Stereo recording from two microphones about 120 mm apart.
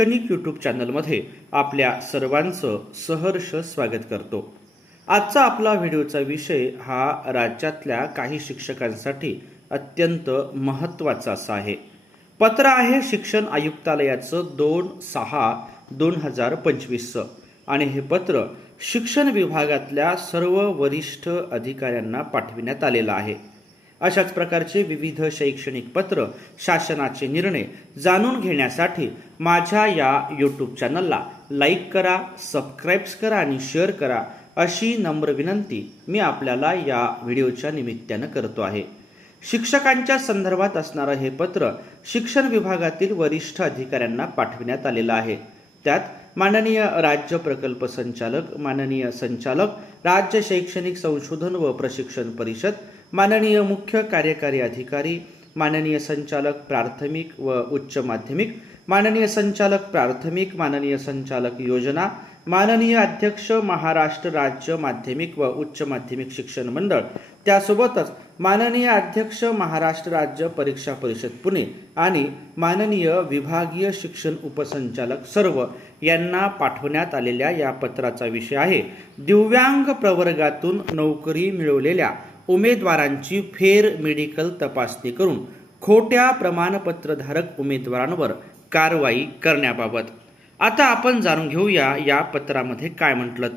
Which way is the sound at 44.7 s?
20° right (ahead or behind).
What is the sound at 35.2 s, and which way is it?
Speech, 20° right (ahead or behind).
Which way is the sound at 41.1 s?
Centre (ahead or behind).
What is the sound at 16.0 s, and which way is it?
Speech, centre (ahead or behind).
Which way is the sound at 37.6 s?
15° right (ahead or behind).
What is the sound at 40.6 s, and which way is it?
Speech, 25° right (ahead or behind).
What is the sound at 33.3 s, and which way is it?
Speech, 15° right (ahead or behind).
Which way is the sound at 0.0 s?
25° right (ahead or behind).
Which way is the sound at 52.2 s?
25° right (ahead or behind).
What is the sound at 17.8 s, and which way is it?
Speech, 25° right (ahead or behind).